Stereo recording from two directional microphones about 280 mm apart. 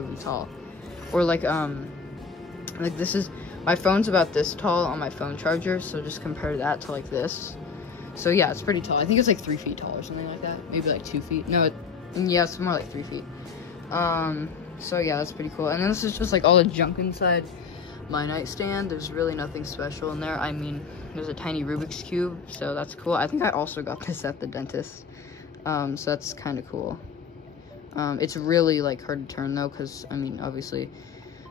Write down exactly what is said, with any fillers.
really tall. Or like, um, like this is, my phone's about this tall on my phone charger, so just compare that to like this. So yeah, it's pretty tall. I think it's like three feet tall or something like that. Maybe like two feet. No, it, yeah, it's more like three feet. Um, so yeah, that's pretty cool. And then this is just like all the junk inside my nightstand. There's really nothing special in there. I mean, there's a tiny Rubik's Cube, so that's cool. I think I also got this at the dentist. Um, so that's kind of cool. Um, it's really like hard to turn though, because I mean, obviously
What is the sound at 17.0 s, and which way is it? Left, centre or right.
Speech, left.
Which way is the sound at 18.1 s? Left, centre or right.
Centre.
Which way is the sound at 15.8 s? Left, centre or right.
Centre.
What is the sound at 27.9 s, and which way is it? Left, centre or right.
Speech, centre.